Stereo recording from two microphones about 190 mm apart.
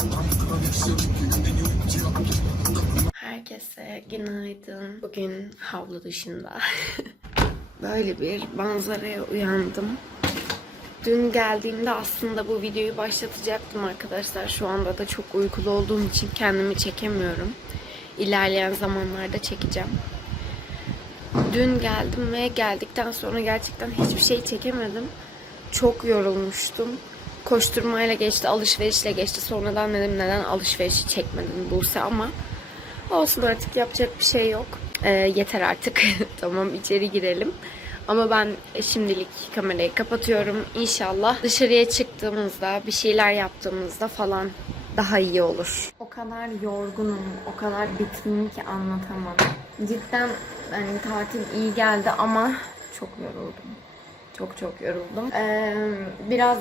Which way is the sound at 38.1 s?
10° right (ahead or behind).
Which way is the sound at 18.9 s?
Centre (ahead or behind).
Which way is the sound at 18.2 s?
Centre (ahead or behind).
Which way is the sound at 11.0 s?
15° right (ahead or behind).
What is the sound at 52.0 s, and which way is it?
Speech, 5° right (ahead or behind).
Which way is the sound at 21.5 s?
5° right (ahead or behind).